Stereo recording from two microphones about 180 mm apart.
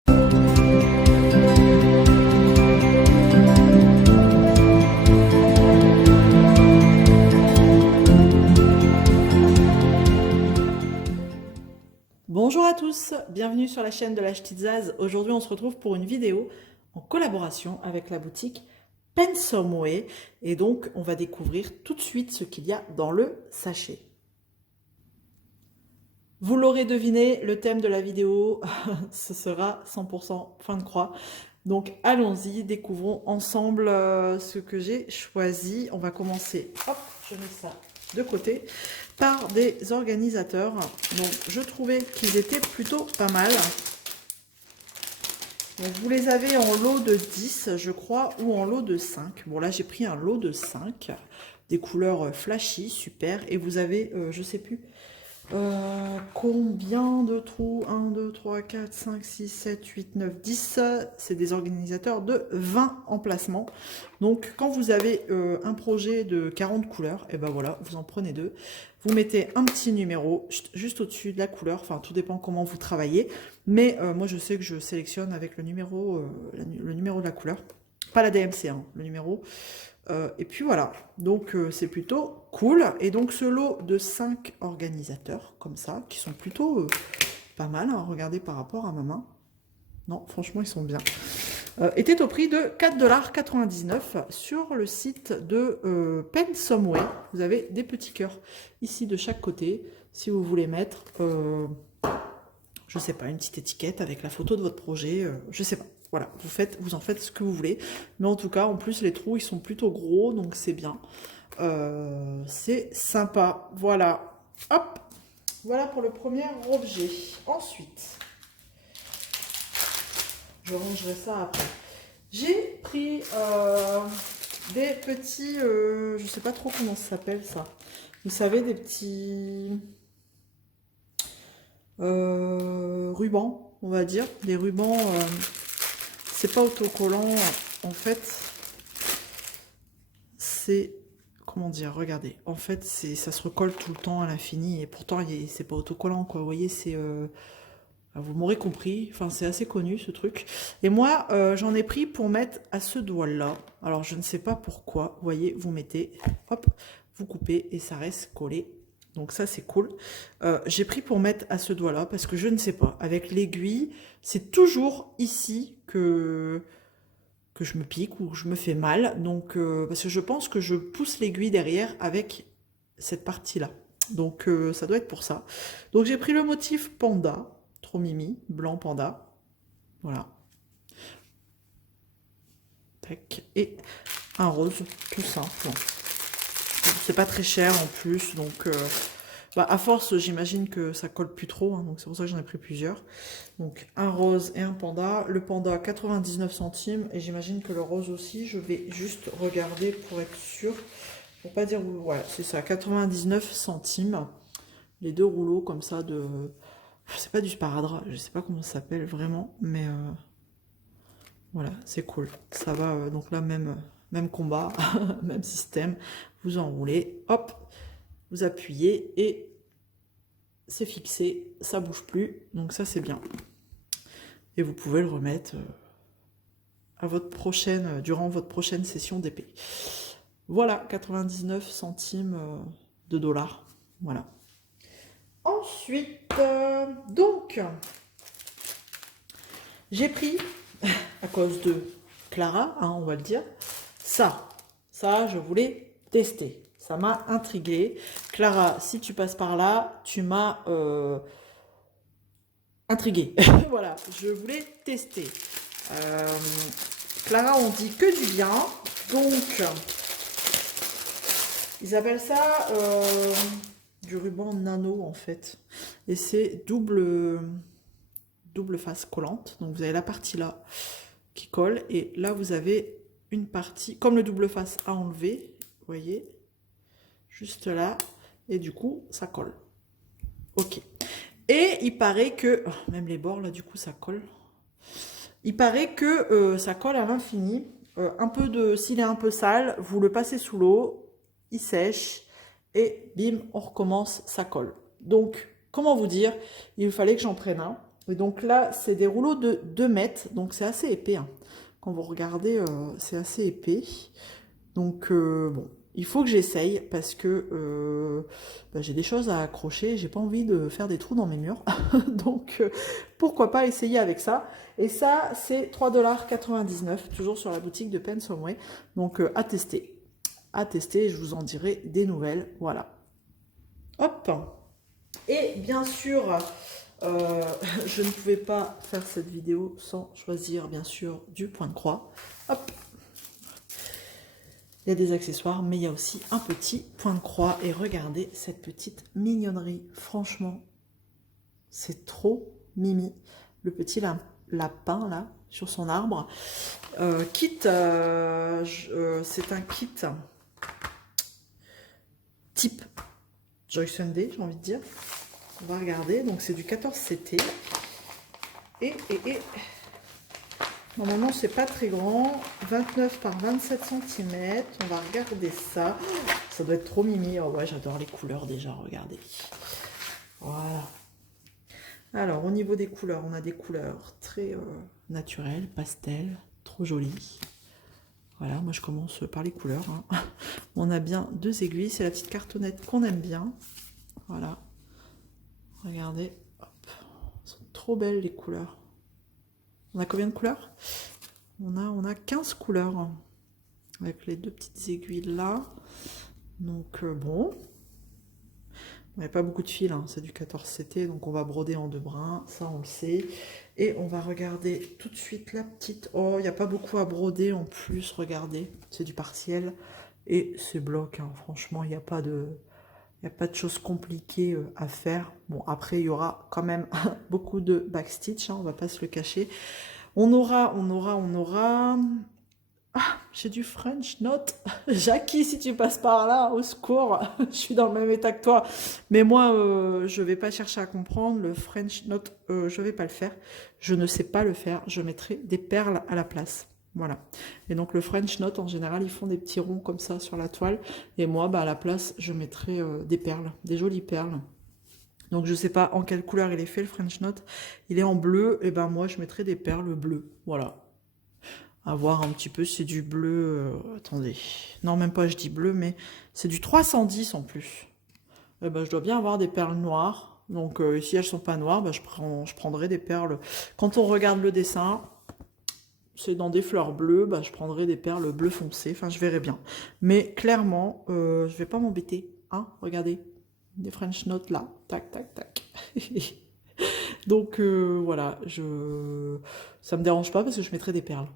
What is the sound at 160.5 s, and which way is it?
Speech, 55° right (ahead or behind).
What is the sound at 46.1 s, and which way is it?
Speech, 55° right (ahead or behind).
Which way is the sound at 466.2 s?
30° right (ahead or behind).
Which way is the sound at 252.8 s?
30° right (ahead or behind).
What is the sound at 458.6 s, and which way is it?
Speech, 35° right (ahead or behind).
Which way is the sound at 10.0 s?
Centre (ahead or behind).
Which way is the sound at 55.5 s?
30° right (ahead or behind).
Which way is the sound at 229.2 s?
40° right (ahead or behind).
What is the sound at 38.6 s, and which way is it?
Speech, 55° right (ahead or behind).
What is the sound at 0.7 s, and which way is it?
Music, centre (ahead or behind).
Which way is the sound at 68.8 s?
45° right (ahead or behind).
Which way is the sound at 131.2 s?
30° right (ahead or behind).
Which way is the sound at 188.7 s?
60° right (ahead or behind).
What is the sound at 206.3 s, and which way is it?
Speech, 30° right (ahead or behind).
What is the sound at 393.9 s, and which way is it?
Speech, 45° right (ahead or behind).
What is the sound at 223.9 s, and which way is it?
Speech, 50° right (ahead or behind).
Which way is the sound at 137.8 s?
55° right (ahead or behind).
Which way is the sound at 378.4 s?
40° right (ahead or behind).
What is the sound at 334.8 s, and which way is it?
Speech, 30° right (ahead or behind).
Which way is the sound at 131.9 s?
35° right (ahead or behind).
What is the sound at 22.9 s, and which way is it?
Speech, 25° right (ahead or behind).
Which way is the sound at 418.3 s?
30° right (ahead or behind).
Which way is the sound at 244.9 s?
35° right (ahead or behind).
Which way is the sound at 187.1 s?
55° right (ahead or behind).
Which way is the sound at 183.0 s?
45° right (ahead or behind).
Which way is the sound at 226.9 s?
50° right (ahead or behind).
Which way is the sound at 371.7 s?
55° right (ahead or behind).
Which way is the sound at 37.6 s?
40° right (ahead or behind).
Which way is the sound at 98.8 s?
35° right (ahead or behind).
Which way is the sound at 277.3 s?
45° right (ahead or behind).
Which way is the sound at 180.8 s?
45° right (ahead or behind).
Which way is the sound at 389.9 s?
30° right (ahead or behind).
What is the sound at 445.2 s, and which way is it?
Speech, 60° right (ahead or behind).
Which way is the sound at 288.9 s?
20° right (ahead or behind).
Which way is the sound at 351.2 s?
55° right (ahead or behind).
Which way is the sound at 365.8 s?
60° right (ahead or behind).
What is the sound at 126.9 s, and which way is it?
Speech, 40° right (ahead or behind).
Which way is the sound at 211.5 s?
50° right (ahead or behind).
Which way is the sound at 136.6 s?
65° right (ahead or behind).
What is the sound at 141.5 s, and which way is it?
Speech, 55° right (ahead or behind).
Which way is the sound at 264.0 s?
60° right (ahead or behind).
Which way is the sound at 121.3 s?
45° right (ahead or behind).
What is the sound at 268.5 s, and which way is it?
Speech, 45° right (ahead or behind).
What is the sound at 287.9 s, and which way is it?
Speech, 45° right (ahead or behind).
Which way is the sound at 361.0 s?
75° right (ahead or behind).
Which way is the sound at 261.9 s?
60° right (ahead or behind).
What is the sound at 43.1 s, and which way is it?
Speech, 60° right (ahead or behind).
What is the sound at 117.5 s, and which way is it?
Speech, 50° right (ahead or behind).